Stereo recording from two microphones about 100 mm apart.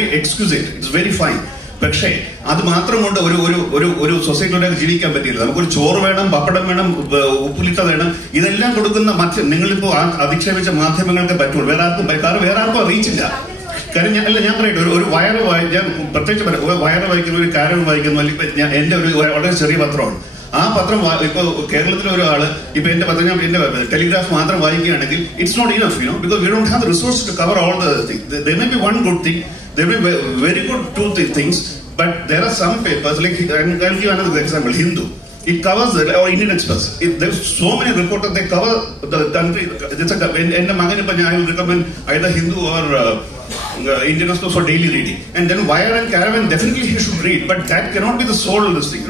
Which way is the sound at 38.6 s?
30° right (ahead or behind).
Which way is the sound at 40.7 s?
30° right (ahead or behind).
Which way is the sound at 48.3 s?
25° right (ahead or behind).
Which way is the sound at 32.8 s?
30° right (ahead or behind).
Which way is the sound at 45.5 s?
30° right (ahead or behind).